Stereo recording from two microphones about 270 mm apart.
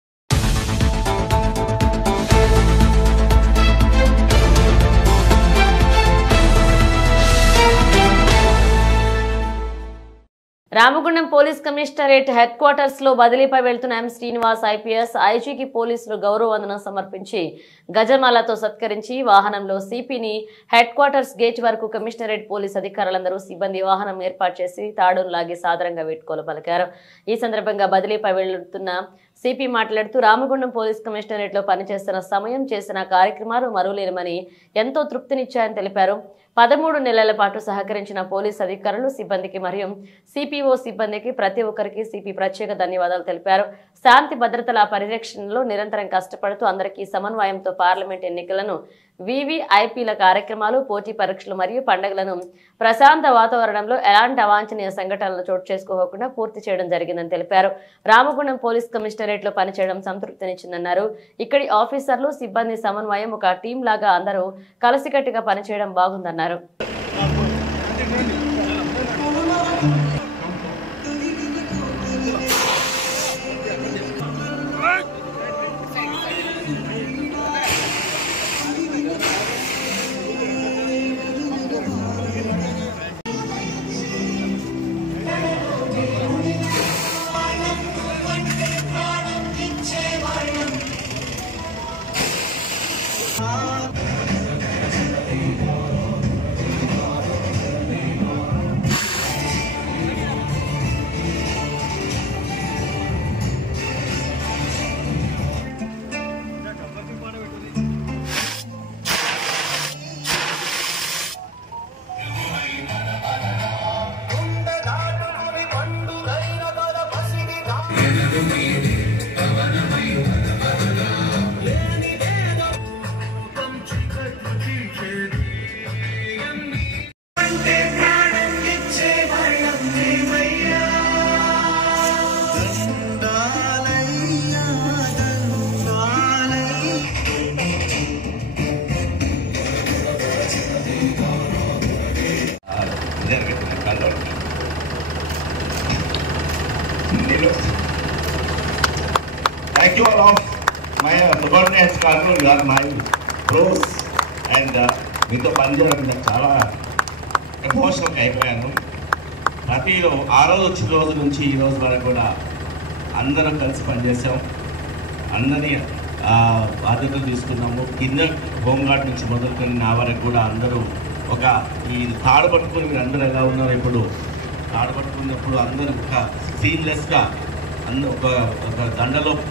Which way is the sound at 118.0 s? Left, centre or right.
Left.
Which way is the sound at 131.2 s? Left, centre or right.
Centre.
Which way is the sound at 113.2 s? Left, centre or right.
Centre.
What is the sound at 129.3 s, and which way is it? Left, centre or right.
Chant, centre.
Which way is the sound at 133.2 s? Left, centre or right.
Centre.